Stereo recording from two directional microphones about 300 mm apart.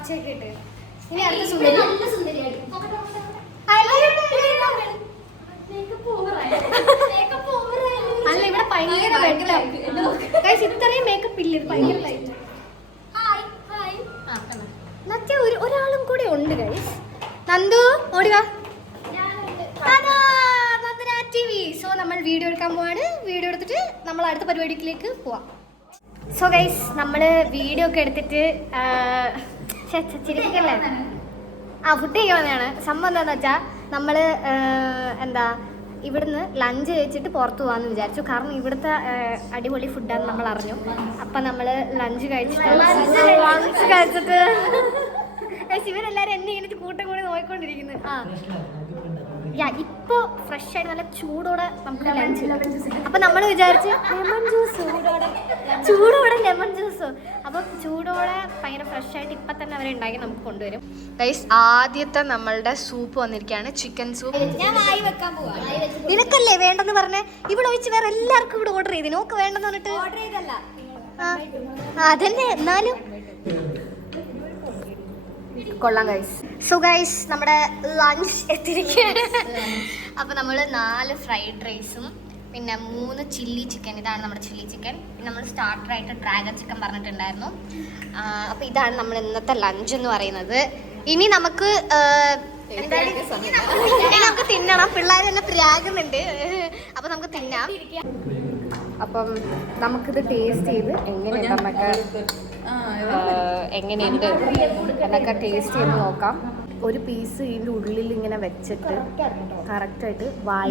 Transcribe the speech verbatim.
ഇനി അടുത്ത സുന്ദരി നല്ല സുന്ദരിയായിട്ട് അല്ല ഇവിടെ ഭയങ്കര വെട്ടം. ഇത്രയും മേക്കപ്പ് ഇല്ല, ഭയങ്കര ലൈറ്റ്. മറ്റേ ഒരു ഒരാളും കൂടെ ഉണ്ട് ഗൈസ്. നന്ദു ഓടിവാ. സോ നമ്മൾ വീഡിയോ എടുക്കാൻ പോവാണ്. വീഡിയോ എടുത്തിട്ട് നമ്മൾ അടുത്ത പരിപാടിയിലേക്ക് പോവാം. സോ ഗൈസ് നമ്മൾ വീഡിയോ ഒക്കെ എടുത്തിട്ട് ചിരിപ്പിക്കല്ലേ ആ ഫുഡ് കഴിക്കാൻ വന്നതാണ്. സംഭവം എന്താണെന്ന് വെച്ചാൽ നമ്മൾ എന്താ ഇവിടുന്ന് ലഞ്ച് കഴിച്ചിട്ട് പുറത്ത് പോകാമെന്ന് വിചാരിച്ചു. കാരണം ഇവിടുത്തെ അടിപൊളി ഫുഡാന്ന് നമ്മൾ അറിഞ്ഞു. അപ്പം നമ്മൾ ലഞ്ച് കഴിച്ചിട്ട് ലഞ്ച് കഴിച്ചിട്ട് ഇവരെല്ലാവരും എന്നെ ഇങ്ങനെ കൂട്ടം കൂടി നോക്കിക്കൊണ്ടിരിക്കുന്നു. ആ യാ ഇപ്പോൾ ഫ്രഷ് ആയിട്ട് നല്ല ചൂടോടെ നമുക്ക് ലഞ്ച്. അപ്പം നമ്മൾ വിചാരിച്ച് ലെമൺ ജ്യൂസോ ചൂടോടെ ലെമൺ ജ്യൂസോ അപ്പം ചൂടോടെ ഭയങ്കര ഫ്രഷ് ആയിട്ട് ഇപ്പം തന്നെ അവരെ ഉണ്ടാക്കി നമുക്ക് കൊണ്ടുവരും. ഗൈസ് ആദ്യത്തെ നമ്മളുടെ സൂപ്പ് വന്നിരിക്കുകയാണ്, ചിക്കൻ സൂപ്പ്. ഞാൻ വായി വെക്കാൻ പോവാ. നിനക്കല്ലേ വേണ്ടെന്ന് പറഞ്ഞേ? ഇവിടെ ഒഴിച്ച് വേറെ എല്ലാവർക്കും ഇവിടെ ഓർഡർ ചെയ്ത് നോക്ക് വേണ്ടെന്ന് പറഞ്ഞിട്ട് ഓർഡർ ചെയ്തല്ല. ആ അതന്നെ എന്നാലും കൊള്ളാം ഗൈസ്. സോ ഗൈസ് നമ്മുടെ ലഞ്ച് എത്തിയിരിക്കുകയാണ്. അപ്പോൾ നമ്മൾ നാല് ഫ്രൈഡ് റൈസും പിന്നെ മൂന്ന് ചില്ലി ചിക്കൻ, ഇതാണ് നമ്മുടെ ചില്ലി ചിക്കൻ. പിന്നെ നമ്മൾ സ്റ്റാർട്ടറായിട്ട് ഡ്രാഗൺ ചിക്കൻ പറഞ്ഞിട്ടുണ്ടായിരുന്നു. അപ്പോൾ ഇതാണ് നമ്മൾ ഇന്നത്തെ ലഞ്ച് എന്ന് പറയുന്നത്. ഇനി നമുക്ക് ഇനി നമുക്ക് തിന്നണം. പിള്ളേർ തന്നെ പ്രാകുന്നുണ്ട്. അപ്പോൾ നമുക്ക് തിന്നാം. അപ്പം നമുക്കിത് ടേസ്റ്റ് ചെയ്ത് എങ്ങനെയുണ്ടെന്നൊക്കെ എങ്ങനെയുണ്ട് എന്നൊക്കെ ടേസ്റ്റ് ചെയ്ത് നോക്കാം. ഒരു പീസ് ഇതിൻ്റെ ഉള്ളിൽ ഇങ്ങനെ വെച്ചിട്ട് കറക്റ്റായിട്ട് വായി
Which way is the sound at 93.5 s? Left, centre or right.
Left.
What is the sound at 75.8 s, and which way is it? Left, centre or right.
A woman's voice, centre.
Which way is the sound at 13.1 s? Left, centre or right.
Centre.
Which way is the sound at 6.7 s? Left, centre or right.
Centre.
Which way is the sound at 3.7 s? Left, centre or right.
Centre.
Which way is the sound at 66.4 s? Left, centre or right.
Centre.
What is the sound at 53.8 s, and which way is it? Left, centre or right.
A woman's voice, right.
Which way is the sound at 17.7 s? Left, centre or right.
Centre.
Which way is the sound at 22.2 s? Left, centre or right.
Centre.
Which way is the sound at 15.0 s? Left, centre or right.
Centre.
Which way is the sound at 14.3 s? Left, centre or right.
Centre.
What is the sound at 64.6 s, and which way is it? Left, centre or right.
A child's voice, left.